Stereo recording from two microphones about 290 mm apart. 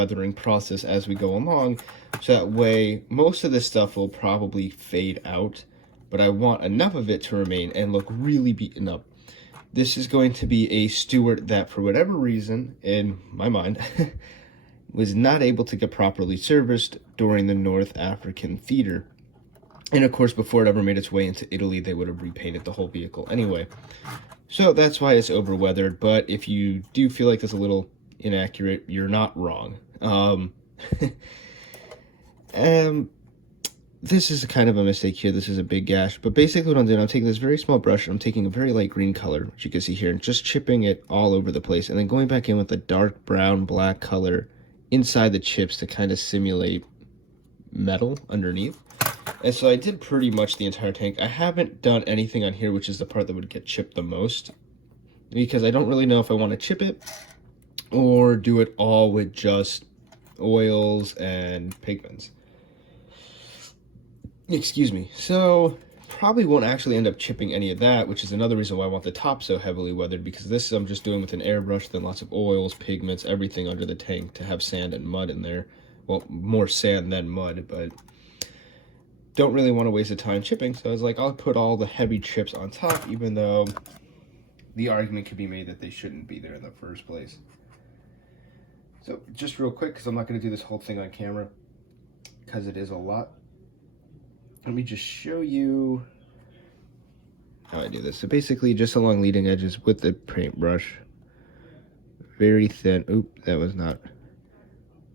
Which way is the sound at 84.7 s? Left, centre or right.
Right.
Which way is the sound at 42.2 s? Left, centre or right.
Right.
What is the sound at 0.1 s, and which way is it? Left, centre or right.
Speech, right.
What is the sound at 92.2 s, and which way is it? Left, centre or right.
Speech, right.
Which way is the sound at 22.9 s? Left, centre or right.
Right.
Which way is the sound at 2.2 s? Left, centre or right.
Right.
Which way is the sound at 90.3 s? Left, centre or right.
Right.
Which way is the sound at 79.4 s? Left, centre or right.
Right.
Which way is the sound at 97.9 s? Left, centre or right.
Right.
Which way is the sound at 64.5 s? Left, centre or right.
Centre.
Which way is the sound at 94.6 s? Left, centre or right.
Right.